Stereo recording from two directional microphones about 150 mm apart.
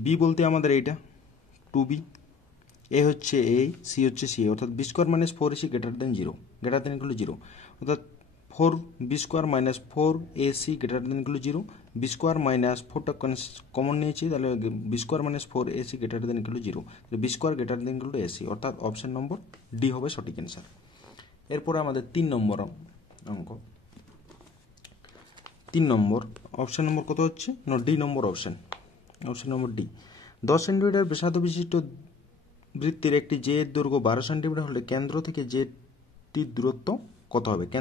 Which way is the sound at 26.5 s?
45° left (ahead or behind).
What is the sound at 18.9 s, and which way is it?
Speech, 40° left (ahead or behind).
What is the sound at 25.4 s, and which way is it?
Speech, 30° left (ahead or behind).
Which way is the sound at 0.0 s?
45° left (ahead or behind).